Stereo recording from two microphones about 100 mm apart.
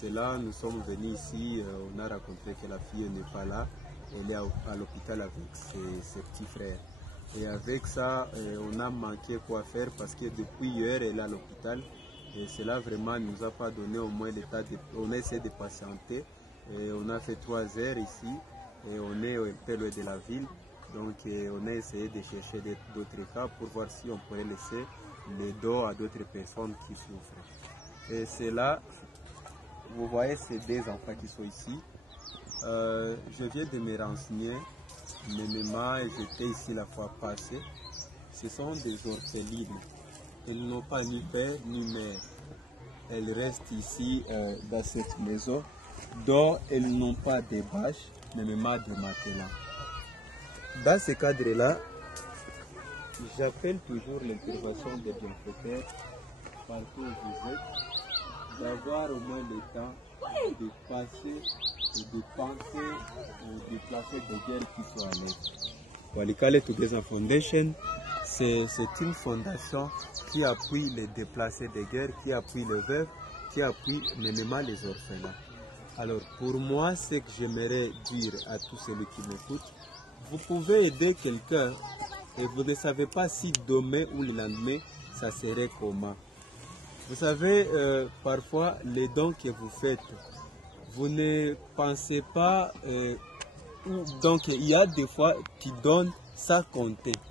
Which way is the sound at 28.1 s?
25° left (ahead or behind).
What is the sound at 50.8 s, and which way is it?
Speech, 40° left (ahead or behind).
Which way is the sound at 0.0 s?
45° left (ahead or behind).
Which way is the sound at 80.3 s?
50° left (ahead or behind).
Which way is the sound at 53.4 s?
90° left.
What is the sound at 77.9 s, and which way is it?
Speech, 45° left (ahead or behind).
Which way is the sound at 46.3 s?
90° left.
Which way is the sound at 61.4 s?
10° left (ahead or behind).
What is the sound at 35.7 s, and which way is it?
Speech, 35° left (ahead or behind).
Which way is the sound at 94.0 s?
60° left (ahead or behind).